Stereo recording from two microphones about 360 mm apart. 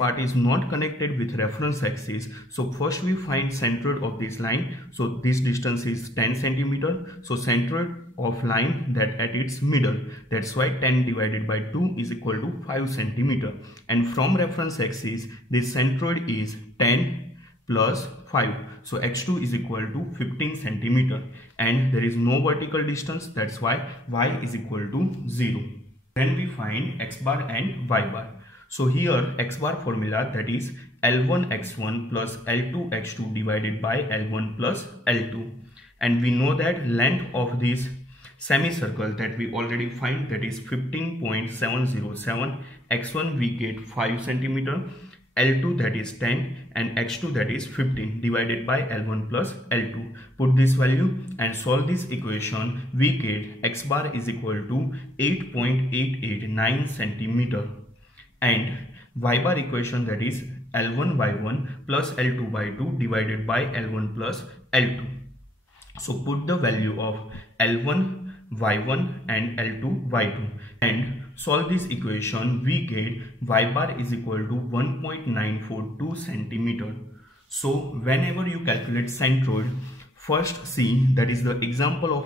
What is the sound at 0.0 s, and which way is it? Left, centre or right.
Speech, centre.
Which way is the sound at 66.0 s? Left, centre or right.
Centre.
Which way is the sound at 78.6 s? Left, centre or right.
Centre.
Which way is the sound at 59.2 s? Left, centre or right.
Centre.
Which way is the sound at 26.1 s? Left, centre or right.
Centre.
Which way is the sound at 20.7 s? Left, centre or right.
Centre.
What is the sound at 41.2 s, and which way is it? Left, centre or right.
Speech, centre.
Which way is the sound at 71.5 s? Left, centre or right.
Centre.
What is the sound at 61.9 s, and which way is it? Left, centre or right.
Speech, centre.